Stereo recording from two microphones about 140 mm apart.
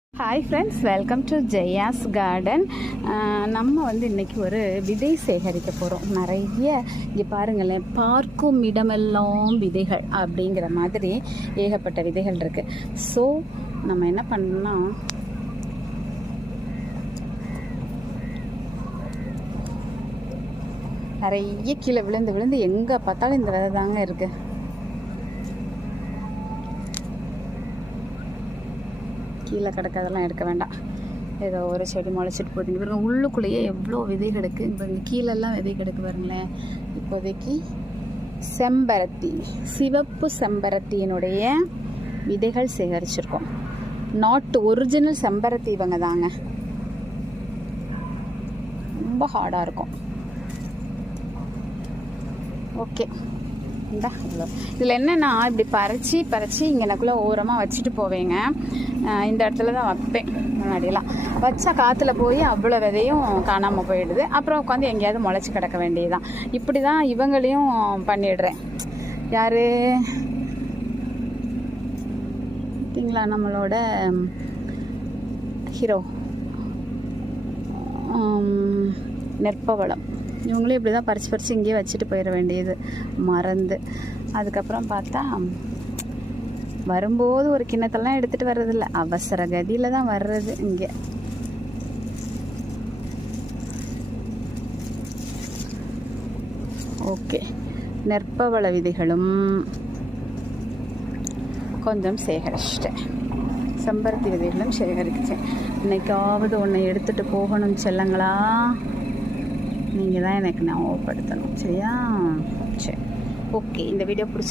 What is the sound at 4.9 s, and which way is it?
Speech, 20° right (ahead or behind).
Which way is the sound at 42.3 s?
30° right (ahead or behind).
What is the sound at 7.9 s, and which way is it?
Speech, 65° right (ahead or behind).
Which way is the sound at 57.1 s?
35° right (ahead or behind).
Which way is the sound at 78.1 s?
40° right (ahead or behind).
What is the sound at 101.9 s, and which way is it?
Speech, 10° right (ahead or behind).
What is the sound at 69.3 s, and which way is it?
Speech, 20° right (ahead or behind).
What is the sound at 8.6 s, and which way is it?
A woman's voice, 45° right (ahead or behind).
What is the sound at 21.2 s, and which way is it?
A woman's voice, 35° right (ahead or behind).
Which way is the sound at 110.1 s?
15° right (ahead or behind).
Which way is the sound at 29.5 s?
35° right (ahead or behind).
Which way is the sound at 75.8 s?
20° right (ahead or behind).